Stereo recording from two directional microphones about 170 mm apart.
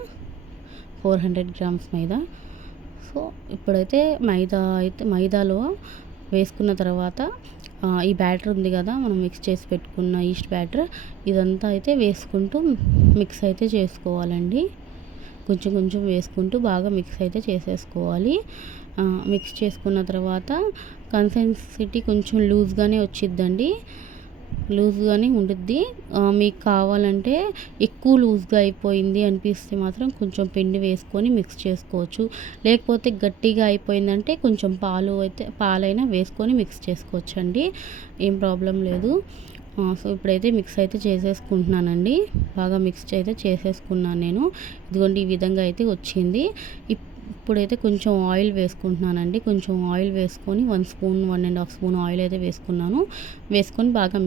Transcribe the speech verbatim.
Four hundred grams మైదా. So ఇప్పుడైతే మైదా అయితే మైదాలో వేసుకున్న తర్వాత ఈ బ్యాటర్ ఉంది కదా మనం మిక్స్ చేసి పెట్టుకున్న ఈస్ట్ బ్యాటర్, ఇదంతా అయితే వేసుకుంటూ మిక్స్ అయితే చేసుకోవాలండి. కొంచెం కొంచెం వేసుకుంటూ బాగా మిక్స్ అయితే చేసేసుకోవాలి. మిక్స్ చేసుకున్న తర్వాత కన్సిస్టెన్సీ కొంచెం లూజ్గానే వచ్చిద్దండి, లూజ్గానే ఉండిద్ది. మీకు కావాలంటే ఎక్కువ లూజ్గా అయిపోయింది అనిపిస్తే మాత్రం కొంచెం పిండి వేసుకొని మిక్స్ చేసుకోవచ్చు. లేకపోతే గట్టిగా అయిపోయిందంటే కొంచెం పాలు అయితే పాలైనా వేసుకొని మిక్స్ చేసుకోవచ్చు అండి, ఏం ప్రాబ్లం లేదు. సో ఇప్పుడైతే మిక్స్ అయితే చేసేసుకుంటున్నానండి. బాగా మిక్స్ అయితే చేసేసుకున్నాను నేను. ఇదిగోండి ఈ విధంగా అయితే వచ్చింది. ఇప్పుడైతే కొంచెం ఆయిల్ వేసుకుంటున్నానండి. కొంచెం ఆయిల్ వేసుకొని one spoon one and half spoon oil అయితే వేసుకున్నాను. వేసుకొని బాగా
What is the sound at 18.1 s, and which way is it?
A woman's voice, 50° right (ahead or behind).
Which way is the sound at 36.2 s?
45° right (ahead or behind).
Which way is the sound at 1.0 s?
40° right (ahead or behind).